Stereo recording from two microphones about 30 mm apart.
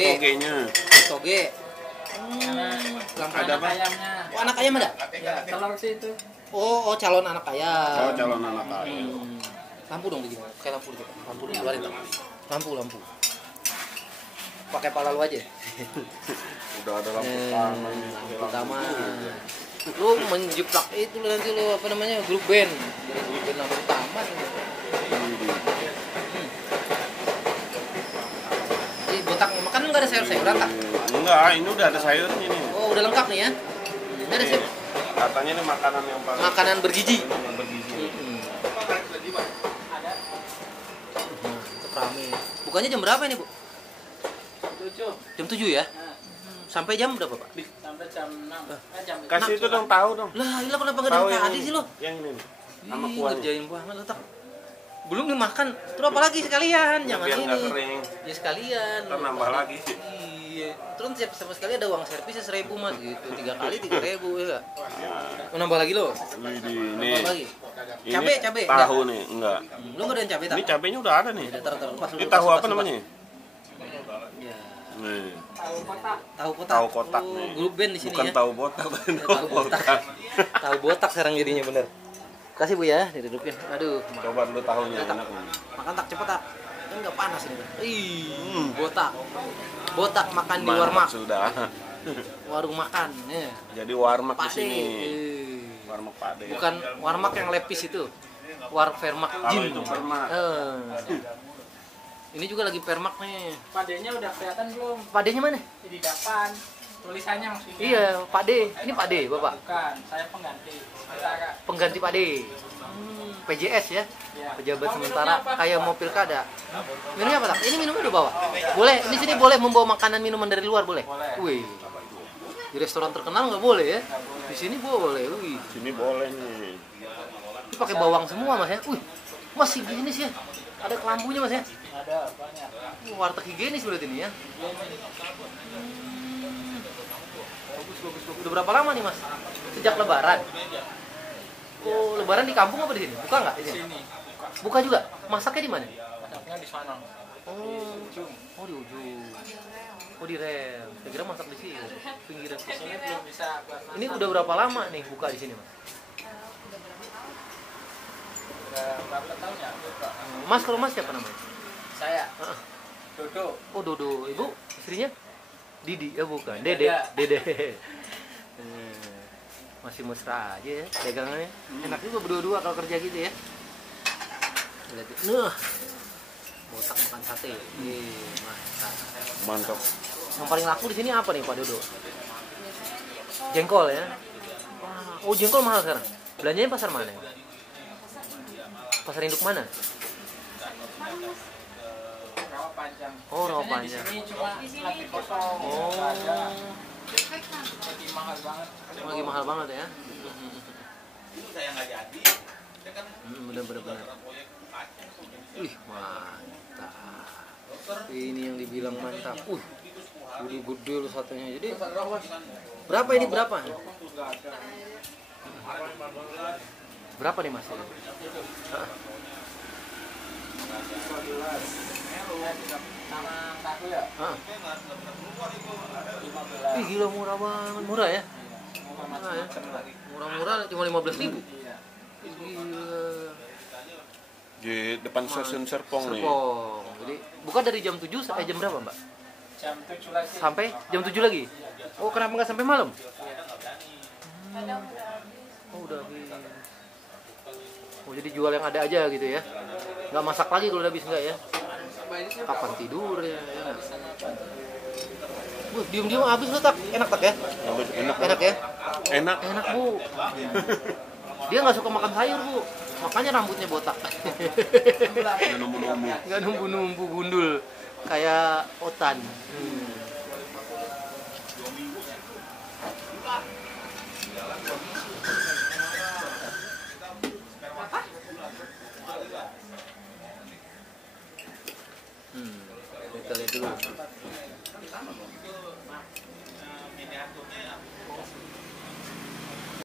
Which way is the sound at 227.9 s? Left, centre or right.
Right.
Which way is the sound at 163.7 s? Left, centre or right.
Centre.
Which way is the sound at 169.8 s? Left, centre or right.
Right.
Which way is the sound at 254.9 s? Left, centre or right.
Centre.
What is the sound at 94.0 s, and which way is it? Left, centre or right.
Speech, centre.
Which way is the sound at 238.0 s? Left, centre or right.
Right.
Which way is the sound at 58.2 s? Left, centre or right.
Centre.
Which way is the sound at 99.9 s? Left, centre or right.
Centre.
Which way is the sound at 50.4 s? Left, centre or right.
Centre.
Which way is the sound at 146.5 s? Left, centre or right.
Centre.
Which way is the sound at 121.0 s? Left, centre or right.
Centre.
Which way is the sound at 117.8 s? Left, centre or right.
Centre.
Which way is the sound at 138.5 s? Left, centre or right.
Right.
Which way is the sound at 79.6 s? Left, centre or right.
Centre.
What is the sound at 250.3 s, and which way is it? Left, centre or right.
Speech, right.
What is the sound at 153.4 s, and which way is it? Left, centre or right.
Speech, centre.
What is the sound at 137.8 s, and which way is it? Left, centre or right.
Speech, centre.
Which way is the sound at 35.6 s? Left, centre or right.
Centre.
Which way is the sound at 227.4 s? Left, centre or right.
Centre.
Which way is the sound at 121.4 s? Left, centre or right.
Right.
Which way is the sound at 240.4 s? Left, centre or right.
Right.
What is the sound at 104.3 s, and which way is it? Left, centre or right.
A man's voice, centre.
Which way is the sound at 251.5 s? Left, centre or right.
Centre.